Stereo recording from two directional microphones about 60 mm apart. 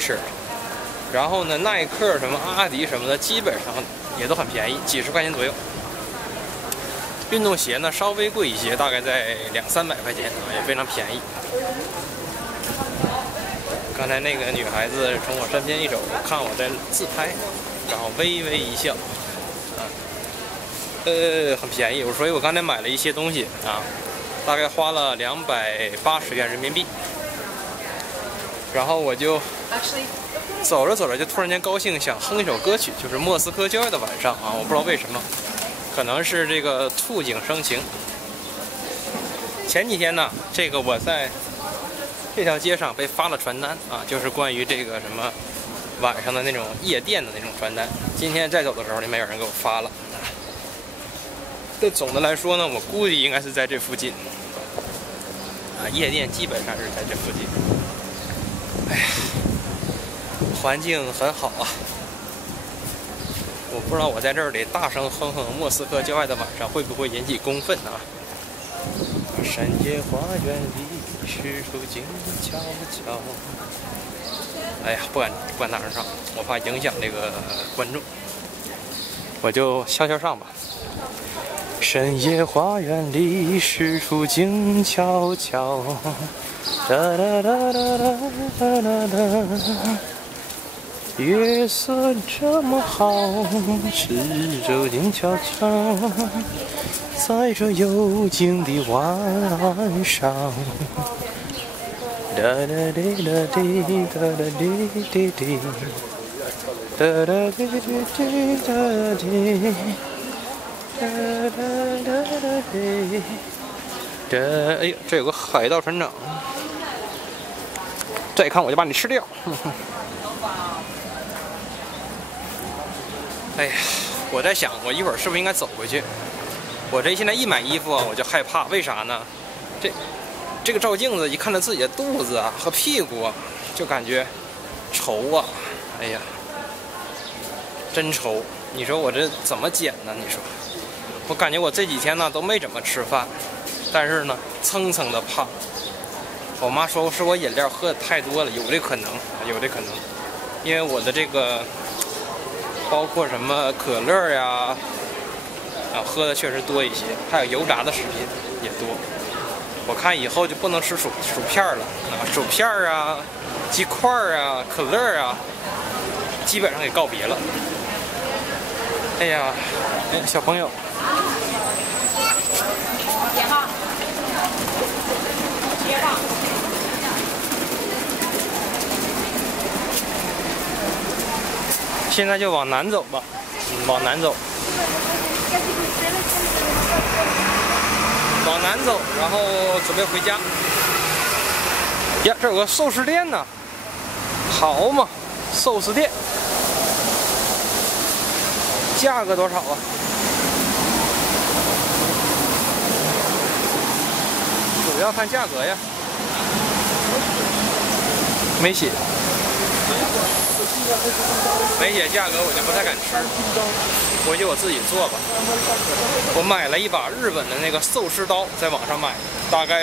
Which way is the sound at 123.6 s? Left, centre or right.
Centre.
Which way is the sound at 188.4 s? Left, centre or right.
Centre.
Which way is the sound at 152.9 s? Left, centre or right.
Centre.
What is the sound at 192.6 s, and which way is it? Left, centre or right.
Speech, centre.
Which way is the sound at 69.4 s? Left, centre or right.
Centre.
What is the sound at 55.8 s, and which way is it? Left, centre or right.
Speech, centre.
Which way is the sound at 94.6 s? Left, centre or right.
Centre.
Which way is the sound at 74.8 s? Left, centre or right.
Centre.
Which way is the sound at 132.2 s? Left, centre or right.
Centre.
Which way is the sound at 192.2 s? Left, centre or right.
Right.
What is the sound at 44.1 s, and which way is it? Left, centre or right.
Speech, centre.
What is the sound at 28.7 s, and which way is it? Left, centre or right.
Speech, centre.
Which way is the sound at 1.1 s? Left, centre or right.
Centre.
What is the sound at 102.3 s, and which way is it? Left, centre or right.
Speech, centre.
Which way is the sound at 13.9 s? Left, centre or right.
Centre.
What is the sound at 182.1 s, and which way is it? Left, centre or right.
Speech, centre.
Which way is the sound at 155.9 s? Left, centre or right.
Centre.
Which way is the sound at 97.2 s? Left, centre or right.
Centre.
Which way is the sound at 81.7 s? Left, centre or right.
Centre.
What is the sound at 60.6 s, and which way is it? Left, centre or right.
Speech, centre.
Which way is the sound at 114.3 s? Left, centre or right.
Right.